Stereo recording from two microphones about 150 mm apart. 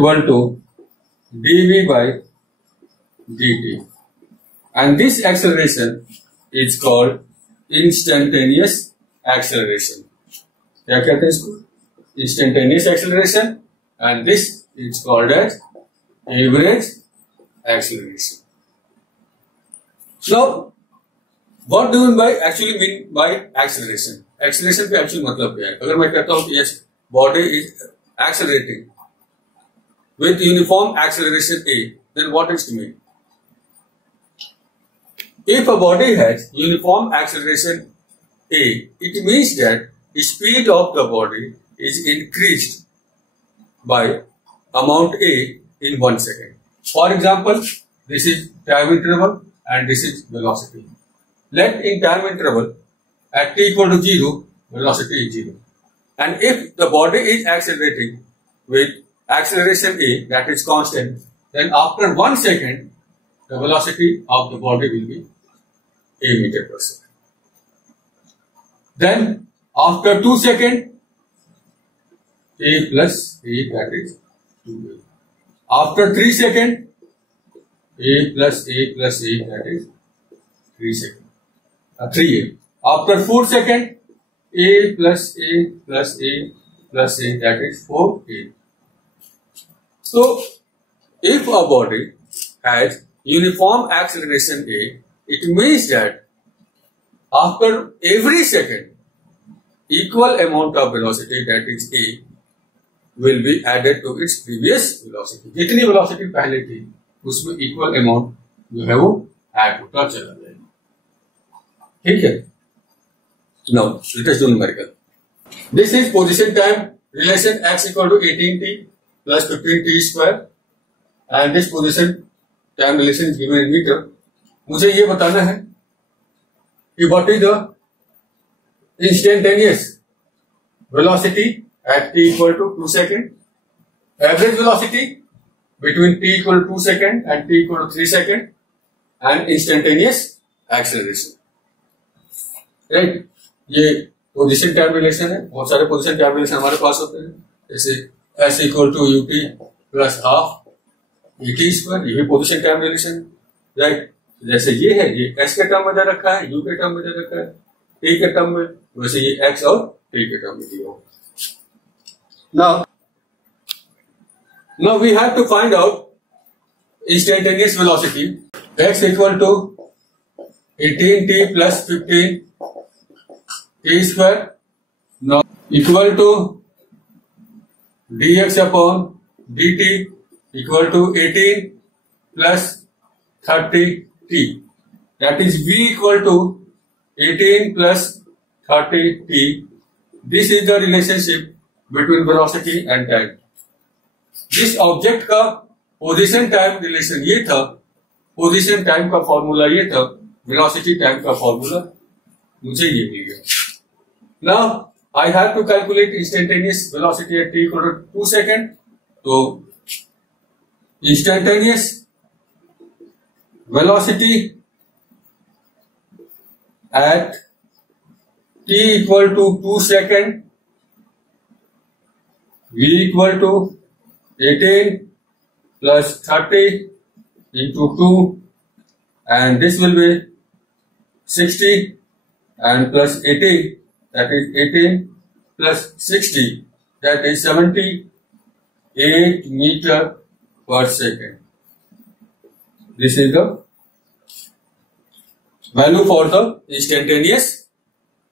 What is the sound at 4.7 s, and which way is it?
Speech, 15° left (ahead or behind).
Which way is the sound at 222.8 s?
20° left (ahead or behind).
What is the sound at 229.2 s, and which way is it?
Speech, 20° left (ahead or behind).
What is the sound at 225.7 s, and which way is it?
A man's voice, 20° left (ahead or behind).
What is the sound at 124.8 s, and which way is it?
Speech, 20° left (ahead or behind).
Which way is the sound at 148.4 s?
20° left (ahead or behind).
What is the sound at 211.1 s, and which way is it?
A man's voice, 25° left (ahead or behind).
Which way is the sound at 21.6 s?
30° left (ahead or behind).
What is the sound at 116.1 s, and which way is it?
Speech, 20° left (ahead or behind).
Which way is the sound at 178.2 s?
25° left (ahead or behind).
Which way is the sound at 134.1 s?
15° left (ahead or behind).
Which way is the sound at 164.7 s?
40° left (ahead or behind).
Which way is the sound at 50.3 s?
10° left (ahead or behind).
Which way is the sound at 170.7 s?
15° left (ahead or behind).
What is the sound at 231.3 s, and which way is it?
A man's voice, 15° left (ahead or behind).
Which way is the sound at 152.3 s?
35° left (ahead or behind).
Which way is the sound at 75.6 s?
10° left (ahead or behind).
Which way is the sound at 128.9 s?
10° left (ahead or behind).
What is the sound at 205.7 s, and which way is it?
A man's voice, 15° left (ahead or behind).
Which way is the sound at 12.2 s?
30° left (ahead or behind).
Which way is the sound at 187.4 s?
20° left (ahead or behind).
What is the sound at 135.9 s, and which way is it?
A man's voice, 10° left (ahead or behind).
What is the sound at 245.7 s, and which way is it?
Speech, 30° left (ahead or behind).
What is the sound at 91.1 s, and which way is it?
Speech, 25° left (ahead or behind).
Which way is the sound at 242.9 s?
15° left (ahead or behind).